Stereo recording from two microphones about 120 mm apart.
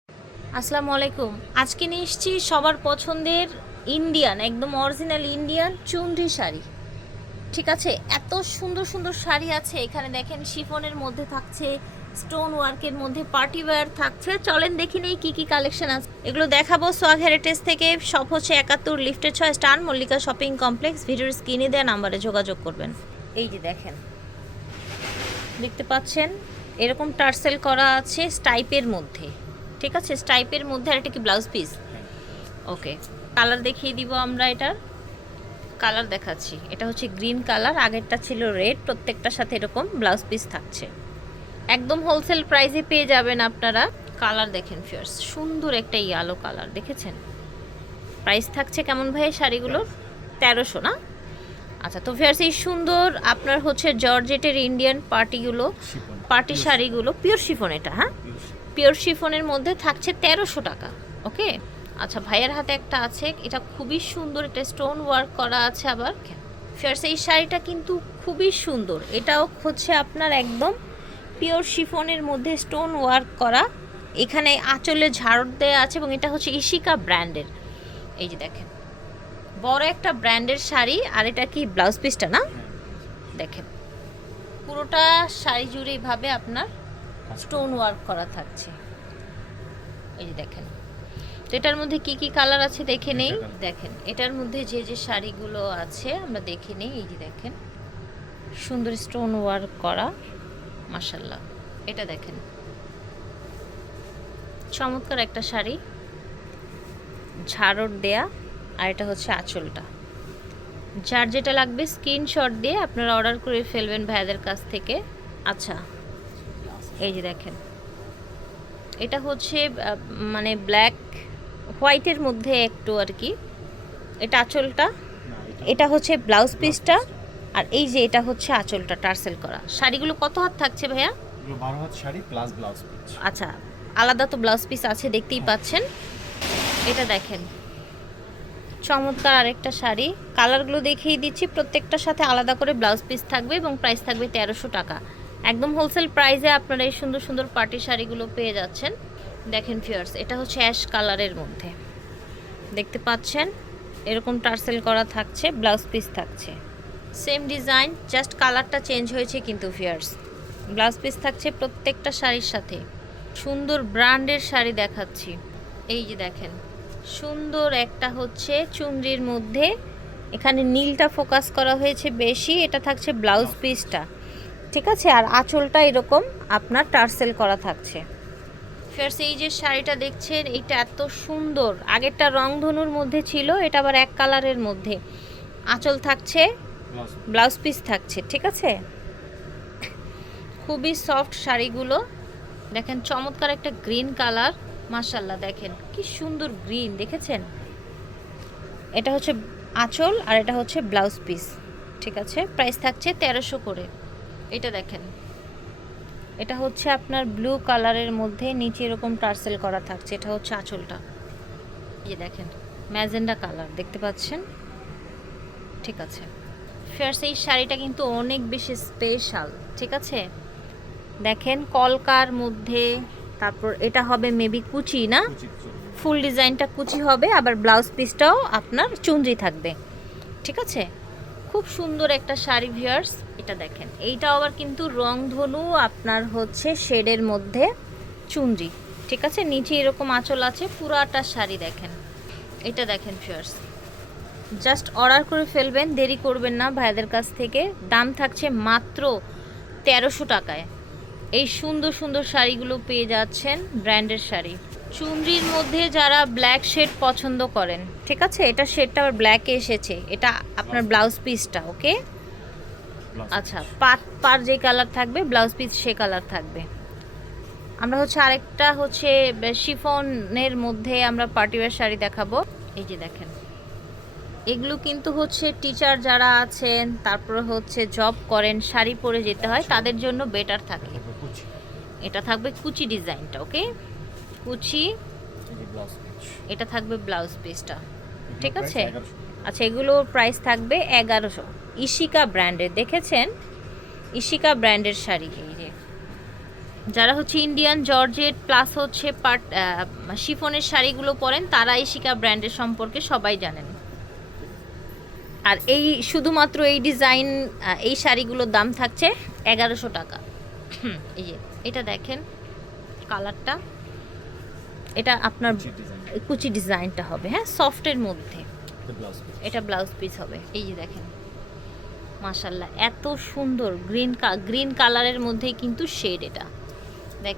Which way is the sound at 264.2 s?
30° right (ahead or behind).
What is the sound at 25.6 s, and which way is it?
Speech, 40° right (ahead or behind).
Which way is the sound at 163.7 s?
5° right (ahead or behind).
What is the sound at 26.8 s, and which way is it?
A woman's voice, 5° right (ahead or behind).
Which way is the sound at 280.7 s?
5° right (ahead or behind).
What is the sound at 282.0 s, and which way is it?
Speech, 10° right (ahead or behind).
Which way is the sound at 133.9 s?
Centre (ahead or behind).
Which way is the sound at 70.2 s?
20° right (ahead or behind).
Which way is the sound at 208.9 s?
30° right (ahead or behind).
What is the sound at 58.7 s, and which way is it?
A woman's voice, 5° right (ahead or behind).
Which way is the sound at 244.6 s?
30° right (ahead or behind).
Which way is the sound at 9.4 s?
Centre (ahead or behind).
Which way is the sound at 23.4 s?
20° right (ahead or behind).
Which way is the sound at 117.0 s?
15° right (ahead or behind).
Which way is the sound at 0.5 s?
25° right (ahead or behind).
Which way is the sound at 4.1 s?
5° right (ahead or behind).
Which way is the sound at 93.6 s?
10° left (ahead or behind).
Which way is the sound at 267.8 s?
25° right (ahead or behind).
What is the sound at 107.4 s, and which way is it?
A woman's voice, 10° right (ahead or behind).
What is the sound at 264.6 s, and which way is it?
A woman's voice, 10° right (ahead or behind).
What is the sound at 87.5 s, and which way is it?
A woman's voice, 25° left (ahead or behind).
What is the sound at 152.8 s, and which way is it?
A woman's voice, centre (ahead or behind).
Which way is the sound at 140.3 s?
10° right (ahead or behind).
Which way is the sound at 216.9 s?
10° right (ahead or behind).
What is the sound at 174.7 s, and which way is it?
A woman's voice, 20° right (ahead or behind).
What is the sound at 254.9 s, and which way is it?
Speech, centre (ahead or behind).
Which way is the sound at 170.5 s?
35° right (ahead or behind).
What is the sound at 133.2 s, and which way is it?
A woman's voice, 15° right (ahead or behind).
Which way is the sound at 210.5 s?
Centre (ahead or behind).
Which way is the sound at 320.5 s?
Centre (ahead or behind).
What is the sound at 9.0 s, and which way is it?
A woman's voice, 15° right (ahead or behind).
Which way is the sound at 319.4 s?
5° right (ahead or behind).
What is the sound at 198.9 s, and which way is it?
Speech, 5° right (ahead or behind).